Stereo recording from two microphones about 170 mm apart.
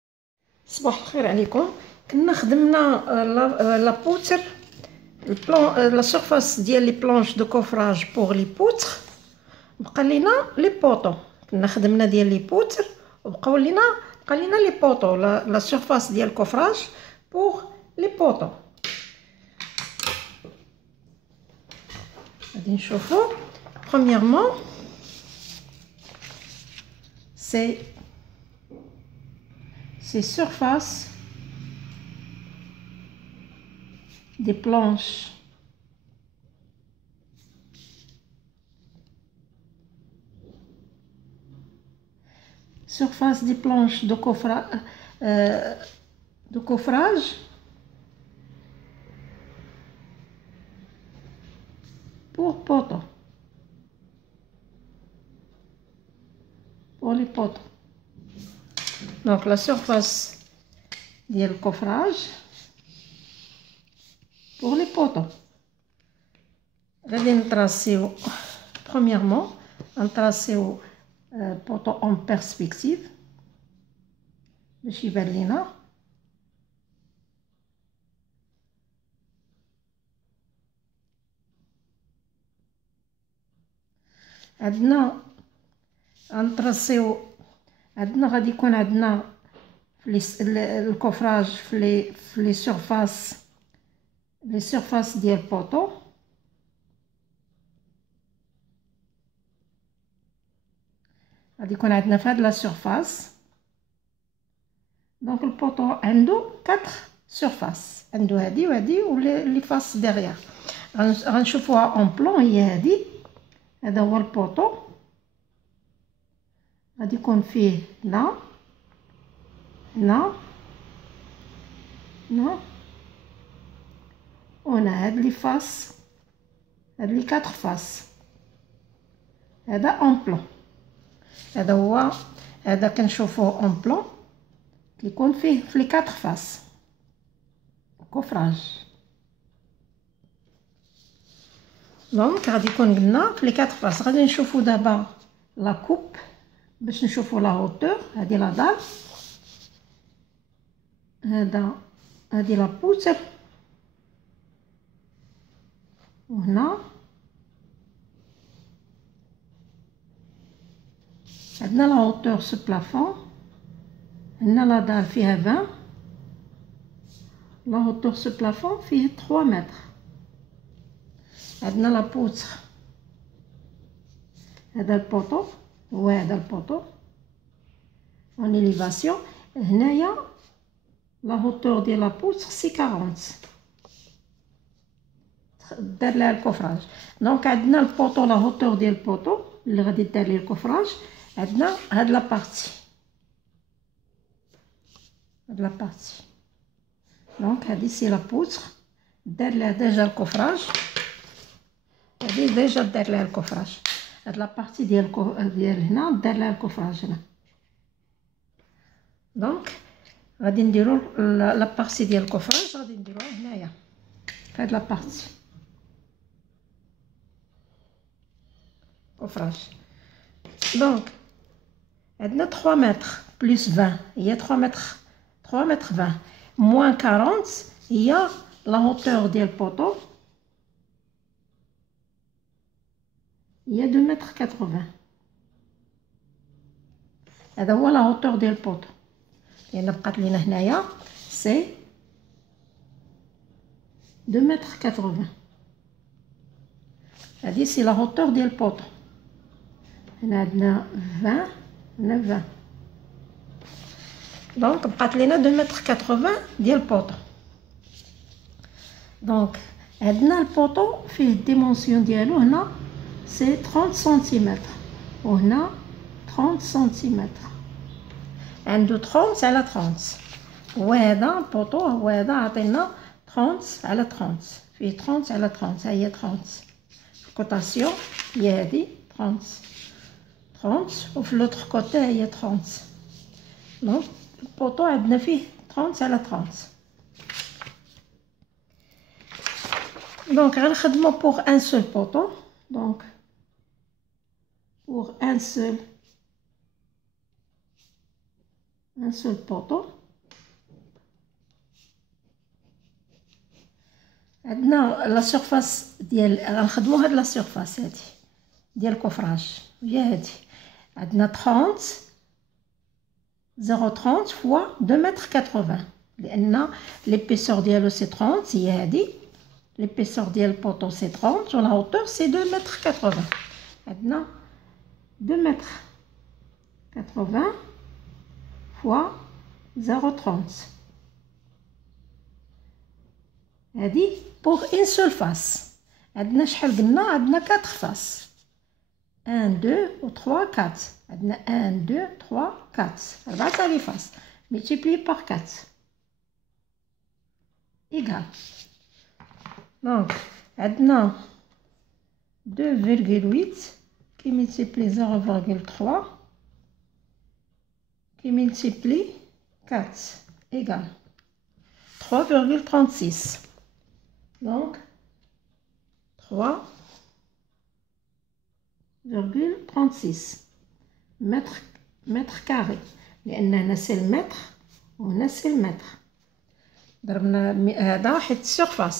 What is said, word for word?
صباح الخير عليكم. كنا خدمنا لا بوتر البلون لا سيرفاس ديال لي بلونش دو كوفراج بوغ لي بوتر، بقى لينا لي بوطو. كنا خدمنا ديال لي بوتر وبقاو لينا بقى لينا لي بوطو لا سيرفاس ديال كوفراج بوغ لي بوطو. غادي نشوفو premièrement c'est ces surfaces des planches surface des planches de coffrage euh, de coffrage pour poteaux, pour les poteaux. Donc la surface du coffrage pour les poteaux. Regardez, tracer premièrement un tracé au euh, poteau en perspective. Le chiverlina. عندنا غنطراسيو عندنا غادي يكون عندنا في الكوفراج في لي في لي سيرفاس لي سيرفاس ديال البوطو. غادي يكون عندنا في هاد لا سيرفاس. دونك البوطو عنده quatre سيرفاس، عنده هادي وهادي و لي فاس ديغيير. غنشوفوها اون بلون. هي هادي، هذا هو البوطو. غادي يكون فيه هنا هنا هنا وهنا هاد لي فاس، هاد لي كاتر فاس. هذا اون بلون، هذا هو هذا كنشوفوه اون بلون كيكون فيه في لي كاتر فاس كوفراج. دونك غادي يكون قلنا في لي كاتر فاس. غادي نشوفو دابا لا كوب باش نشوفو لا هوتور. هادي لا دال، هذا هادي لا بوتر، وهنا عندنا لا هوتور سو بلافون. هنا لا دال فيها عشرين، لا هوتور سو بلافون فيه ثلاثة متر. عندنا لا بوتر، هذا البوطو هو هذا البوطو اون اليفاسيون. هنايا لا هوتور ديال لا بوتر سي أربعين، دار لها الكوفراج. دونك عندنا البوطو لا هوتور ديال البوطو اللي غادي دار ليه الكوفراج. عندنا هاد لا بارتي، هاد لا بارتي. دونك هادي سي لا بوتر دار لها ديجا الكوفراج. هادي ديجا دار لها الكوفراج. هاد لا بارتي ديال ديال هنا دار لها الكوفراج هنا. دونك غادي نديرو لابارتي ديال الكفراج غادي نديروها هنايا في هاد لابارتي كفراج. دونك عندنا ثلاثة متر بلس عشرين هي ثلاثة متر ثلاثة متر عشرين موان أربعين هي لا هوتور ديال البوطو هي اثنين متر ثمانين. هذا هو لا هوتور ديال البوطو لان بقات لينا هنايا سي اثنين متر ثمانين. هذه سي لا هوتور ديال البوطو. هنا عندنا عشرين هنا عشرين دونك بقات لينا اثنين متر ثمانين ديال البوطو. دونك عندنا البوطو فيه الديمونسيون ديالو هنا سي ثلاثين سنتيمتر وهنا ثلاثين سنتيمتر عنده ثلاثين على ثلاثين وهذا البوطو هو هذا عطينا ثلاثين على ثلاثين فيه ثلاثين على ثلاثين ها هي ثلاثين الكوطاسيون هي هذه ثلاثين ثلاثين وفي لوطخ كوتي هي ثلاثين. دونك البوطو عندنا فيه ثلاثين على ثلاثين. دونك غنخدمو بوغ ان سول بوطو. دونك pour un seul un seul poteau عندنا لا سيرفاس ديال غنخدمو هاد لا سيرفاس هادي ديال الكفراج هي هادي عندنا ثلاثين صفر ثلاثين فوا اثنين متر ثمانين لان ليبيسور ديالو سي ثلاثين هي هادي ليبيسور ديال البوطو سي ثلاثين و لا هوتور سي اثنين متر ثمانين. عندنا اثنين متر ثمانين فوا صفر ثلاثين هادي بوغ ان سول فاس. عندنا شحال قلنا عندنا أربعة فاس واحد اثنين و ثلاثة أربعة عندنا واحد اثنين ثلاثة أربعة أربعة تاع لي فاس ملتيبلي بار أربعة إيكال. دونك عندنا deux virgule huit qui multiplie zéro virgule trois qui multiplie quatre égale trois virgule trente-six. Donc trois virgule trente-six mètre mètre carré لأن هنا سي المتر وهنا سي المتر ضربنا هذا حيت السيرفاس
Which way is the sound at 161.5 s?
10° left (ahead or behind).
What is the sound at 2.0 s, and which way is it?
A woman's voice, 20° right (ahead or behind).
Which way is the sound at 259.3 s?
10° left (ahead or behind).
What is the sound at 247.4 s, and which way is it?
Speech, 10° left (ahead or behind).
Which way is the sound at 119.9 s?
10° left (ahead or behind).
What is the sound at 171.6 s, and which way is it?
Speech, 15° left (ahead or behind).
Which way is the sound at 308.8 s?
5° left (ahead or behind).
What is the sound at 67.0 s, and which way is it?
Speech, 10° left (ahead or behind).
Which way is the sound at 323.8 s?
10° left (ahead or behind).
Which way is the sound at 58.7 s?
5° left (ahead or behind).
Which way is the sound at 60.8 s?
15° left (ahead or behind).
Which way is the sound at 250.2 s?
15° left (ahead or behind).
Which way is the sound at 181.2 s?
15° left (ahead or behind).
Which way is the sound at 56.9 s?
15° left (ahead or behind).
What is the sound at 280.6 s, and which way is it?
Speech, 10° left (ahead or behind).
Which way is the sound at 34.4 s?
20° left (ahead or behind).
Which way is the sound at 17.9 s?
15° right (ahead or behind).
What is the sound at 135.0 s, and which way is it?
Speech, 10° left (ahead or behind).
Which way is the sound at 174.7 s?
15° left (ahead or behind).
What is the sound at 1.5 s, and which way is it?
A woman's voice, 5° right (ahead or behind).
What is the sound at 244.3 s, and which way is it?
Speech, 15° left (ahead or behind).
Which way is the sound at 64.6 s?
20° left (ahead or behind).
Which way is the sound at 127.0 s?
10° left (ahead or behind).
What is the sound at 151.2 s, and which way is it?
Speech, 15° left (ahead or behind).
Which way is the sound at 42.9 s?
10° left (ahead or behind).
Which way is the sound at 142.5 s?
5° left (ahead or behind).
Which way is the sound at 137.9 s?
10° left (ahead or behind).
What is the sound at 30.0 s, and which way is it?
Speech, 20° left (ahead or behind).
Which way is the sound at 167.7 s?
15° left (ahead or behind).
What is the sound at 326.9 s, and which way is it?
Speech, 15° left (ahead or behind).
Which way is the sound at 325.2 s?
15° left (ahead or behind).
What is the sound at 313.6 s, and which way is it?
Speech, 5° left (ahead or behind).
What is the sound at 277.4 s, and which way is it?
Speech, 10° left (ahead or behind).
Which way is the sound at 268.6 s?
10° left (ahead or behind).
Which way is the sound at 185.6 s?
15° left (ahead or behind).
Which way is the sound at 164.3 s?
15° left (ahead or behind).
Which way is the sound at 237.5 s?
10° left (ahead or behind).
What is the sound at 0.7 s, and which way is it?
A woman's voice, 25° left (ahead or behind).